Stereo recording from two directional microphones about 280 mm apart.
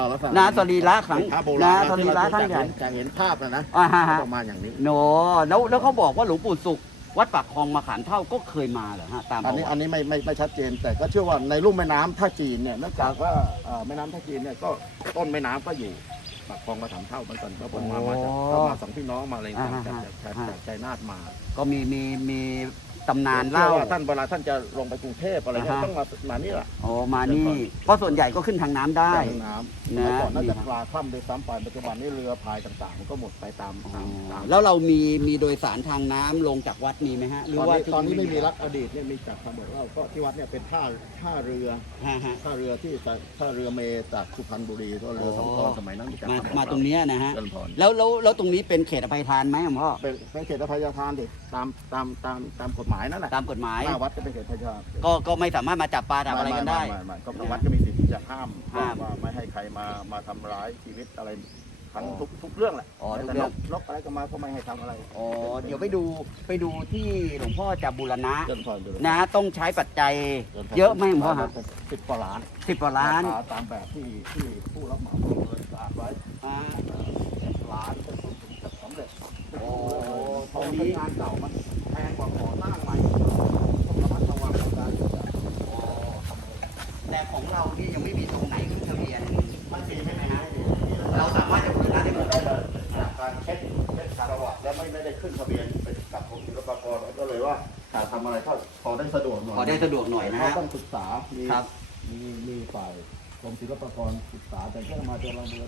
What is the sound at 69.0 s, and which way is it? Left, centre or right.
Speech, centre.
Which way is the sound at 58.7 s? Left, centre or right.
Centre.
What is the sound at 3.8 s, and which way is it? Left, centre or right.
Speech, centre.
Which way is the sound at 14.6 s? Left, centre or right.
Centre.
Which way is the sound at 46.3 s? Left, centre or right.
Left.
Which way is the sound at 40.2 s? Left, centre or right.
Left.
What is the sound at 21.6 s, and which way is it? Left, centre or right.
Speech, centre.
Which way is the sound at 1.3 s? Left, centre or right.
Right.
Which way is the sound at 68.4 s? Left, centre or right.
Centre.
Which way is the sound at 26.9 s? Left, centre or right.
Centre.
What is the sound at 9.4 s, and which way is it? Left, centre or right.
Speech, centre.